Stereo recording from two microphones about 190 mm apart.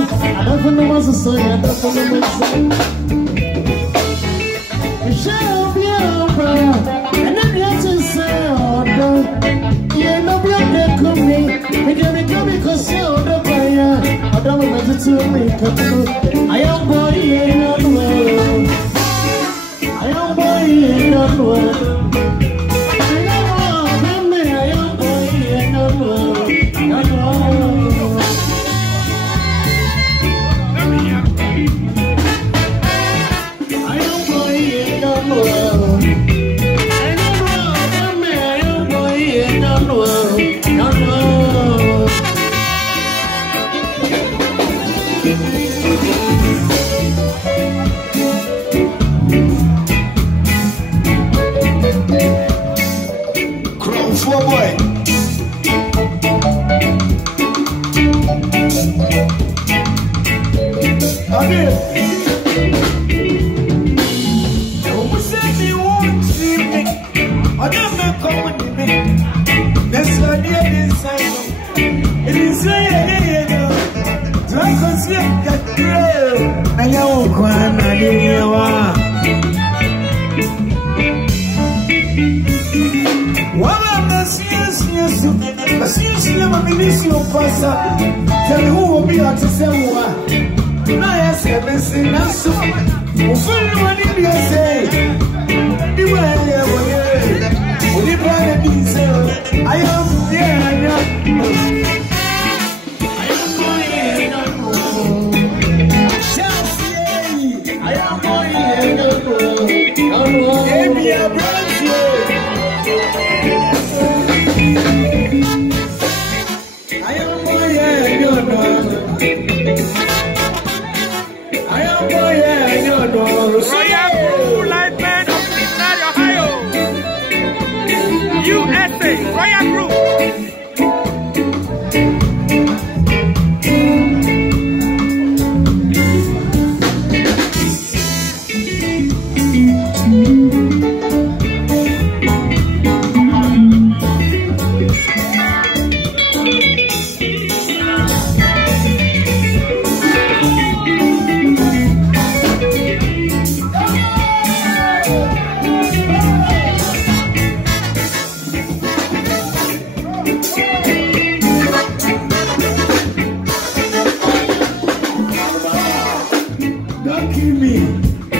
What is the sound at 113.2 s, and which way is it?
Music, 45° right (ahead or behind).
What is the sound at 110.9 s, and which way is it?
Music, 45° right (ahead or behind).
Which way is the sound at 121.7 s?
65° right (ahead or behind).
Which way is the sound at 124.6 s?
10° right (ahead or behind).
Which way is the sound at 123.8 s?
10° right (ahead or behind).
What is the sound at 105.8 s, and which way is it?
Music, 70° right (ahead or behind).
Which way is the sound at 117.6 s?
60° right (ahead or behind).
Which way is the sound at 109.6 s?
70° right (ahead or behind).